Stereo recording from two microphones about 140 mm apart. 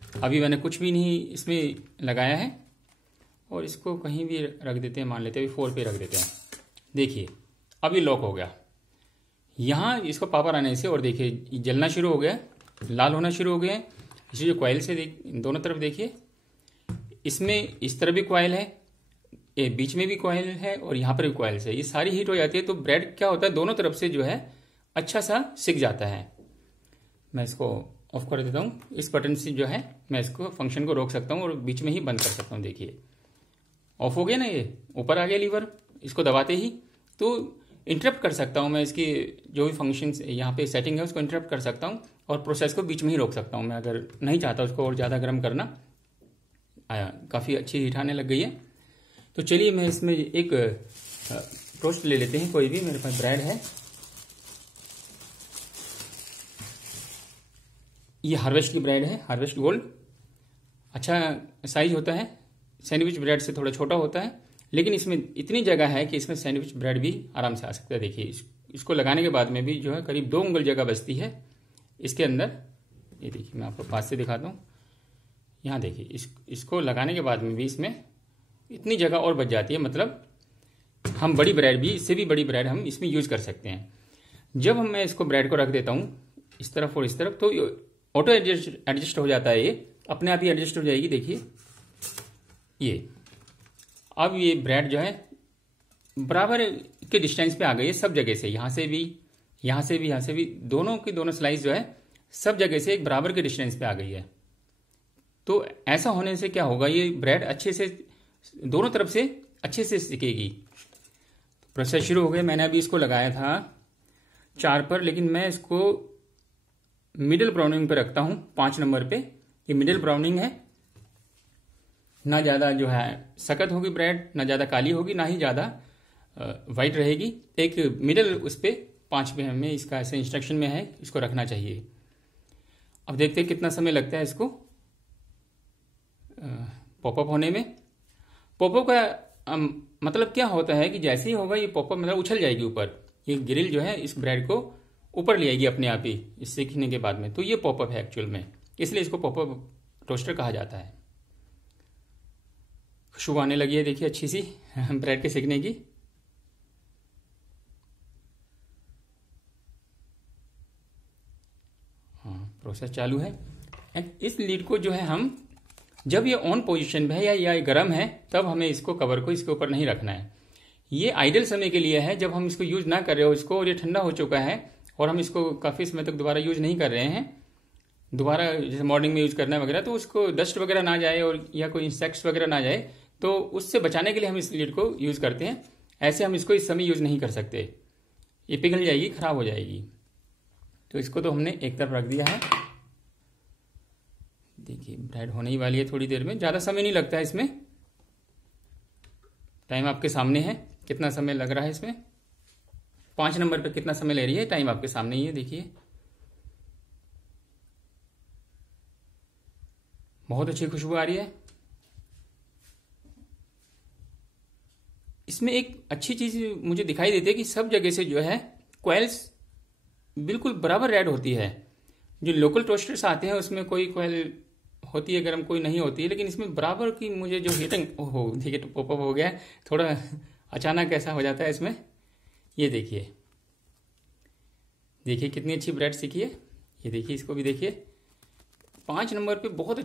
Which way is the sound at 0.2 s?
Centre (ahead or behind).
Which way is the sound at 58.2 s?
Centre (ahead or behind).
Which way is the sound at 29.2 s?
Centre (ahead or behind).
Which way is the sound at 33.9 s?
5° left (ahead or behind).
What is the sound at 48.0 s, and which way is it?
Speech, centre (ahead or behind).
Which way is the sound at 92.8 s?
Centre (ahead or behind).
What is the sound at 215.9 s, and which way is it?
Speech, centre (ahead or behind).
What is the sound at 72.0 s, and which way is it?
Speech, centre (ahead or behind).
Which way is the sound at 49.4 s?
45° right (ahead or behind).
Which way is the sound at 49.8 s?
20° right (ahead or behind).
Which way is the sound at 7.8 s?
Centre (ahead or behind).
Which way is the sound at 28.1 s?
40° right (ahead or behind).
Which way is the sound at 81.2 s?
10° right (ahead or behind).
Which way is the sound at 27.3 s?
20° right (ahead or behind).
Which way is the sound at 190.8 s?
5° left (ahead or behind).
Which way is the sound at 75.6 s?
Centre (ahead or behind).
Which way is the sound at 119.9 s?
15° right (ahead or behind).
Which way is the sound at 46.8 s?
Centre (ahead or behind).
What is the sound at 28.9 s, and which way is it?
Speech, 25° right (ahead or behind).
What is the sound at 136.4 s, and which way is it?
Speech, centre (ahead or behind).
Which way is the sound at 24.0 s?
Centre (ahead or behind).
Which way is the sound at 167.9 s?
5° right (ahead or behind).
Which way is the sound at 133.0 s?
Centre (ahead or behind).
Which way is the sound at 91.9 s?
5° right (ahead or behind).